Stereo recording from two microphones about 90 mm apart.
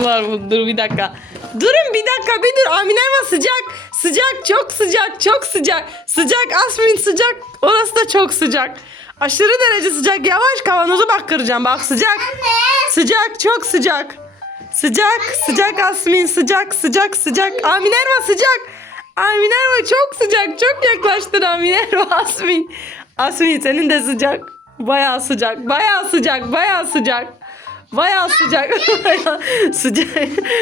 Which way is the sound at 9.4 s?
60° right (ahead or behind).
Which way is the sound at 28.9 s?
25° right (ahead or behind).